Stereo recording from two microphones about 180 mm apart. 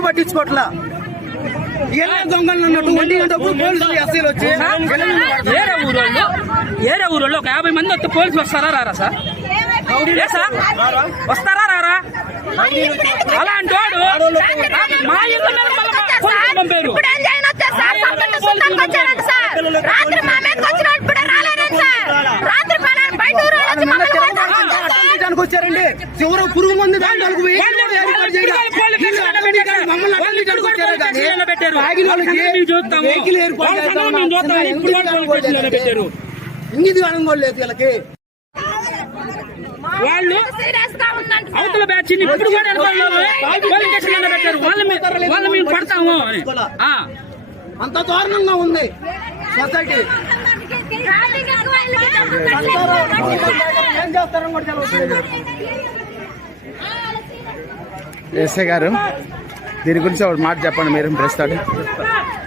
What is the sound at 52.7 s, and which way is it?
Speech, 20° left (ahead or behind).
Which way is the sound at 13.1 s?
Centre (ahead or behind).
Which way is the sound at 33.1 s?
40° left (ahead or behind).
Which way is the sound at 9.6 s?
20° right (ahead or behind).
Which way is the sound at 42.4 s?
90° left.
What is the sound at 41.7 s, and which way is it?
Chatter, 90° left.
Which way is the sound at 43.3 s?
50° left (ahead or behind).